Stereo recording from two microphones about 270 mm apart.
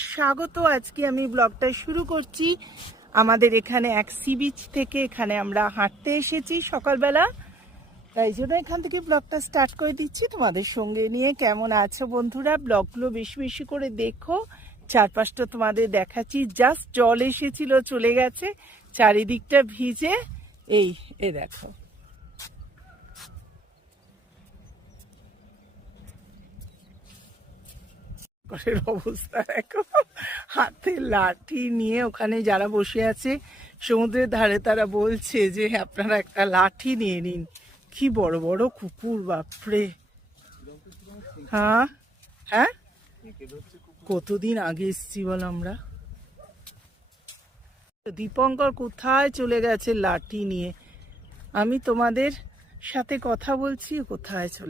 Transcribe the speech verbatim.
স্বাগত। আজকে আমি ব্লগটা শুরু করছি আমাদের এখানে এক সি বিচ থেকে। এখানে আমরা হাঁটতে এসেছি সকালবেলা, তাই জন্য এখান থেকে ব্লগটা স্টার্ট করে দিচ্ছি তোমাদের সঙ্গে নিয়ে। কেমন আছো বন্ধুরা? ব্লগগুলো বেশি বেশি করে দেখো, চারপাশটা তোমাদের দেখাচ্ছি। জাস্ট জল এসেছিল, চলে গেছে, চারিদিকটা ভিজে। এই এ দেখো, অবস্থা দেখো। হাতে লাঠি নিয়ে ওখানে যারা বসে আছে সমুদ্রের ধারে, তারা বলছে যে আপনারা একটা লাঠি নিয়ে নিন। কি বড় বড় কুকুর, বাপরে। হ্যাঁ হ্যাঁ, কতদিন আগে এসছি বল আমরা। দীপঙ্কর কোথায় চলে গেছে লাঠি নিয়ে? আমি তোমাদের সাথে কথা বলছি, কোথায় চলে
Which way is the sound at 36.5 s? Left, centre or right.
Centre.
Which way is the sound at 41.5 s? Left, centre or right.
Centre.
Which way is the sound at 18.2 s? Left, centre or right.
Centre.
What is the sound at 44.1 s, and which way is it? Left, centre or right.
Speech, centre.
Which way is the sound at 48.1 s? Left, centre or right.
Centre.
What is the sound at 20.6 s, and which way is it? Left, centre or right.
Speech, centre.